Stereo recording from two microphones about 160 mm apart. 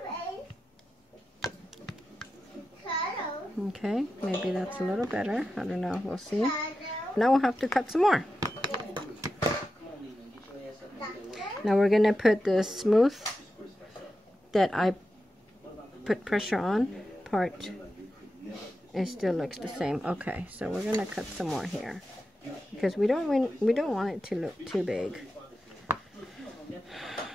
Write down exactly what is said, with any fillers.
Okay, maybe that's a little better. I don't know. We'll see. Now we'll have to cut some more. Now we're going to put the smooth that I put pressure on part. It still looks the same. Okay, so we're going to cut some more here because we don't we don't want it to look too big.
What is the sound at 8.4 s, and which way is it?
Clink, 30° right (ahead or behind).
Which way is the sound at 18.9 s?
Centre (ahead or behind).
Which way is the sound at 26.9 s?
Centre (ahead or behind).